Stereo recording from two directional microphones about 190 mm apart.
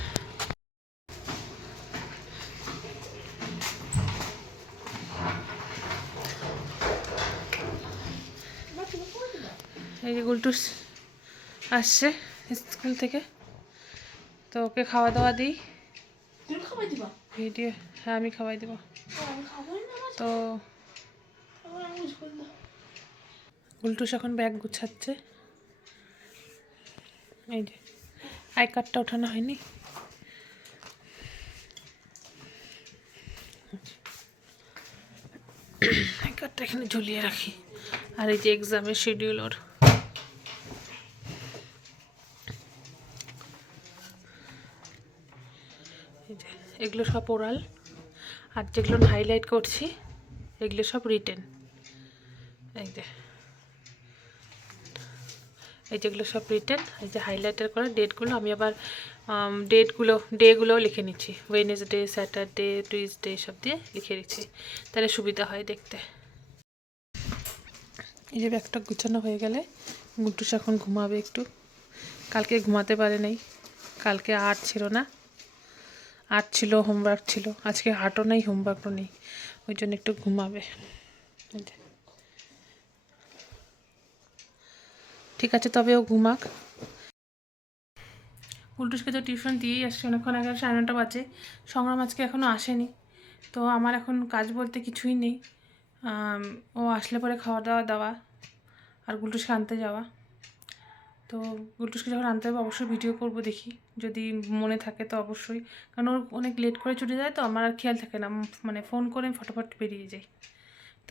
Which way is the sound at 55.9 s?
10° right (ahead or behind).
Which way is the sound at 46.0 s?
10° right (ahead or behind).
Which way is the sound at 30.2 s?
20° right (ahead or behind).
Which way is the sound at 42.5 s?
20° right (ahead or behind).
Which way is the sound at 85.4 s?
20° right (ahead or behind).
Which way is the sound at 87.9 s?
Centre (ahead or behind).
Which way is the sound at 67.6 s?
15° right (ahead or behind).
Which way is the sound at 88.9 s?
Centre (ahead or behind).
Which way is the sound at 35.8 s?
Centre (ahead or behind).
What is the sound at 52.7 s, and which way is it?
Speech, 5° right (ahead or behind).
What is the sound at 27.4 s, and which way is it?
A woman's voice, 5° right (ahead or behind).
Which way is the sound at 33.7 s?
Centre (ahead or behind).